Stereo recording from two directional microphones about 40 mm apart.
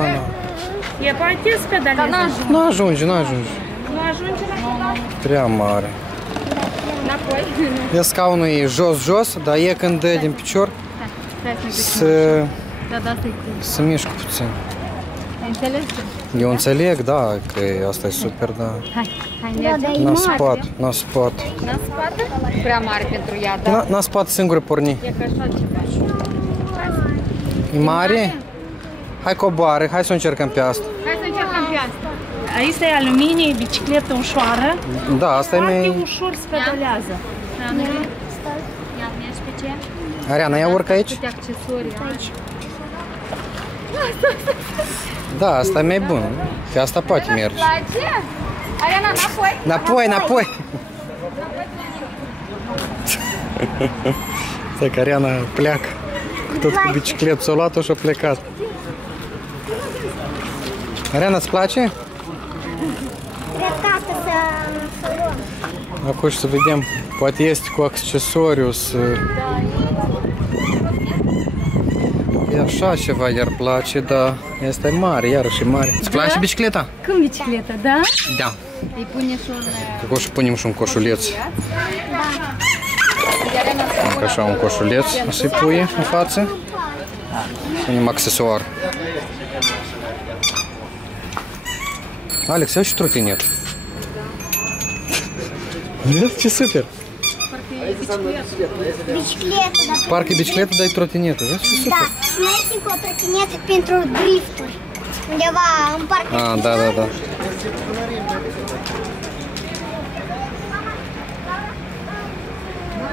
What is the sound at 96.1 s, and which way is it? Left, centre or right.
Speech, centre.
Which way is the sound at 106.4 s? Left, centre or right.
Centre.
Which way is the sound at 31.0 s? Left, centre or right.
Left.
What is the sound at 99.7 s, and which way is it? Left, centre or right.
A child's voice, centre.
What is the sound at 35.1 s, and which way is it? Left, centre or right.
Speech, centre.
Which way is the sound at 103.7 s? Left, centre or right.
Centre.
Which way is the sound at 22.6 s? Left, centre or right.
Left.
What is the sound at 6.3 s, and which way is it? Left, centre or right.
Vehicle, centre.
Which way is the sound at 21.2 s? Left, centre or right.
Centre.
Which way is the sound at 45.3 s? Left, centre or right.
Centre.